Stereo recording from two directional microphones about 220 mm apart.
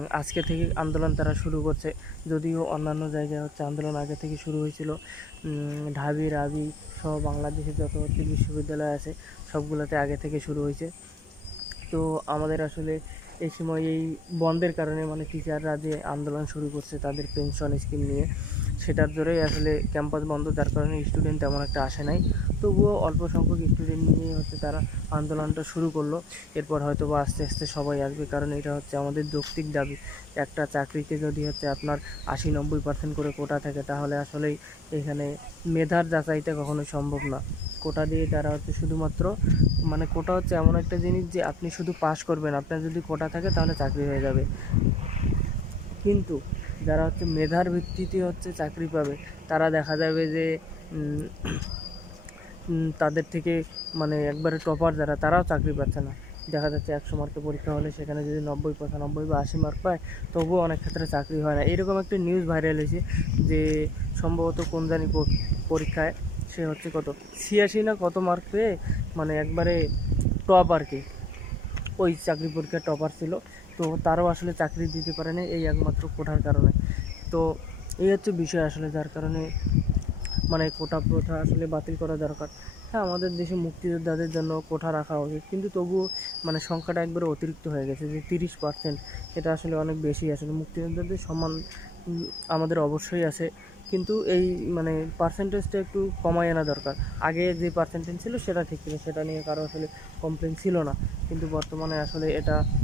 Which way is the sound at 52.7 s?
5° right (ahead or behind).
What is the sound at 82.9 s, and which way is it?
Speech, 10° right (ahead or behind).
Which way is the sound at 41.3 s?
5° right (ahead or behind).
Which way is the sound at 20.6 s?
Centre (ahead or behind).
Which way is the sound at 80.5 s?
10° right (ahead or behind).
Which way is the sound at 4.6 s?
10° right (ahead or behind).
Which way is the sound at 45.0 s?
30° right (ahead or behind).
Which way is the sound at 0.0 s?
5° right (ahead or behind).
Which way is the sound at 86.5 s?
10° right (ahead or behind).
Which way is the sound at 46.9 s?
10° right (ahead or behind).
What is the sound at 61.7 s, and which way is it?
Speech, 10° right (ahead or behind).